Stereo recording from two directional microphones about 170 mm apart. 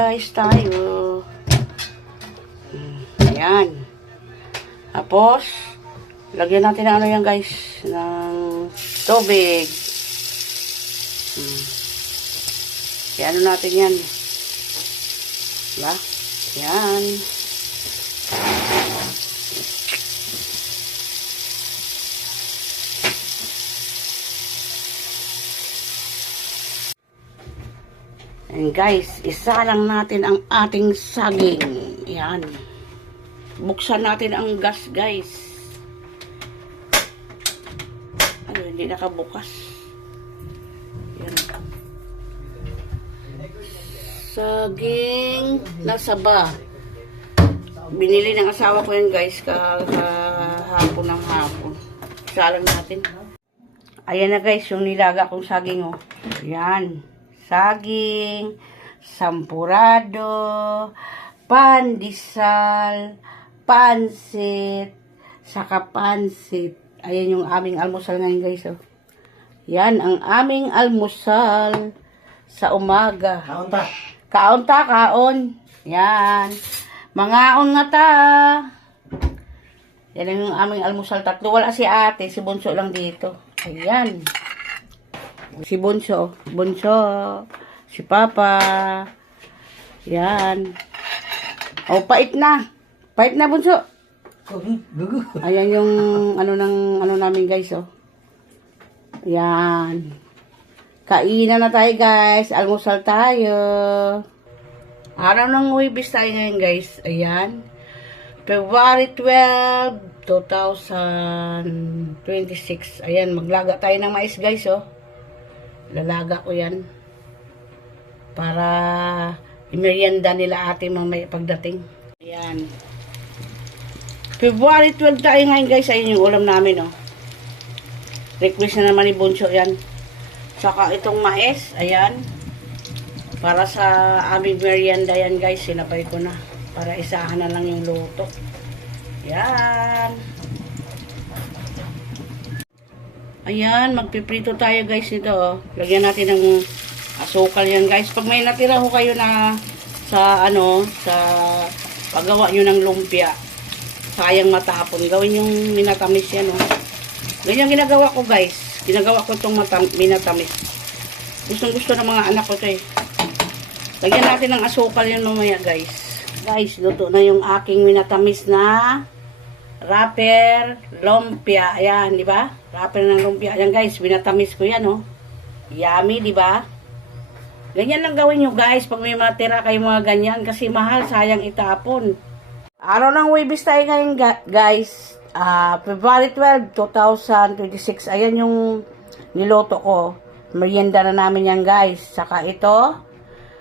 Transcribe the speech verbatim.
Guys, tayo. Ayan. Tapos, lagyan natin ng ano yan guys, ng tubig. Hmm. Kaya ano natin yan. Diba? Yan. And guys, isa lang natin ang ating saging. Yan. Buksan natin ang gas guys. Ano, hindi nakabukas. Yan. Saging nasaba. Binili ng asawa ko yan guys. Kahapon ng hapon. Isa lang natin. Ayan na guys, yung nilaga kong saging oh. Yan. Saging, sampurado, pandesal, pansit, saka pansit. Ayan yung aming almusal ngayon guys. Oh. Yan ang aming almusal sa umaga. Kaon ta. Kaon ta, kaon. Yan. Mangaon nga ta. Yan yung aming almusal. Tatlo. Wala si ate. Si Bunso lang dito. Ayan. Si Bunso, Bunso, si Papa, yan. O, oh, pait na. Pait na, Bunso. Ayan yung, ano ng, ano namin guys, oh. Yan. Kainan na tayo guys. Almusal tayo. Araw ng Huwebes tayo ngayon guys. Ayan. February twelfth, two thousand twenty-six. Ayan, maglaga tayo ng mais guys, oh. Lalaga ko yan para imerienda nila ate mamaya pagdating. Ayan. February twelfth tayo ngayon guys. Ayun yung ulam namin oh. Request na naman ni Bunso yan. Saka itong mais. Ayan. Para sa aming merienda yan guys. Sinapay ko na. Para isahan na lang yung luto. Ayan. Ayan, magpiprito tayo guys nito. Oh. Lagyan natin ng asukal yan guys. Pag may natira ho kayo na sa ano, sa paggawa nyo ng lumpia, sayang matapon. Gawin yung minatamis yan. Oh. Ganyan ginagawa ko guys. Ginagawa ko itong minatamis. Gustong gusto ng mga anak ko ito eh. Lagyan natin ng asukal yan mamaya guys. Guys, luto na yung aking minatamis na wrapper lumpia. Ayan, di ba? Wrapper ng lumpia. Ayan guys, binatamis ko yan, oh. Yummy, di ba? Ganyan lang gawin nyo guys pag may matira kayo mga ganyan kasi mahal, sayang itapon. Araw ng Huwebes tayo ngayon guys. Uh, February twelfth, two thousand twenty-six. Ayan yung niloto ko. Merienda na namin yan guys. Saka ito,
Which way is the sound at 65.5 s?
25° right (ahead or behind).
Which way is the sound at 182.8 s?
20° right (ahead or behind).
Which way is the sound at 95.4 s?
25° right (ahead or behind).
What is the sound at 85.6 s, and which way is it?
Speech, 25° right (ahead or behind).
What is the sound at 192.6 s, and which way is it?
Speech, 35° right (ahead or behind).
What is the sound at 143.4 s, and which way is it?
Speech, 50° right (ahead or behind).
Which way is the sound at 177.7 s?
45° right (ahead or behind).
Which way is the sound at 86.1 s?
20° right (ahead or behind).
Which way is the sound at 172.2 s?
45° right (ahead or behind).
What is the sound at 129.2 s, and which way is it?
Speech, 40° right (ahead or behind).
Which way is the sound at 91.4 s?
5° right (ahead or behind).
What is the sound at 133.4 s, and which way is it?
Speech, 50° right (ahead or behind).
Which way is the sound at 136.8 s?
50° right (ahead or behind).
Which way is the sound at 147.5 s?
50° right (ahead or behind).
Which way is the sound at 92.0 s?
15° right (ahead or behind).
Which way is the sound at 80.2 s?
20° right (ahead or behind).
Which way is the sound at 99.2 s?
25° right (ahead or behind).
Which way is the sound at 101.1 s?
25° right (ahead or behind).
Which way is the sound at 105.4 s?
20° right (ahead or behind).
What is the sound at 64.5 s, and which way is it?
Music, 25° right (ahead or behind).